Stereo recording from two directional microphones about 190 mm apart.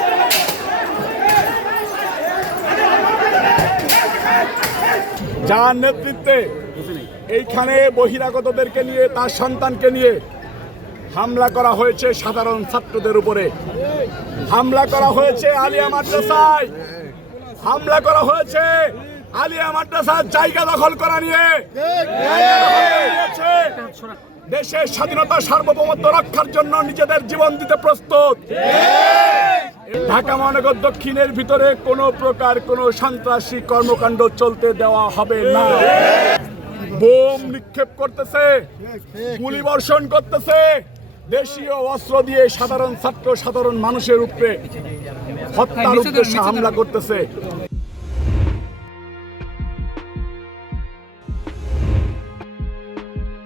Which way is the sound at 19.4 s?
20° right (ahead or behind).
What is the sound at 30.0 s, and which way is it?
Speech, 30° right (ahead or behind).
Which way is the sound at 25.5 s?
20° right (ahead or behind).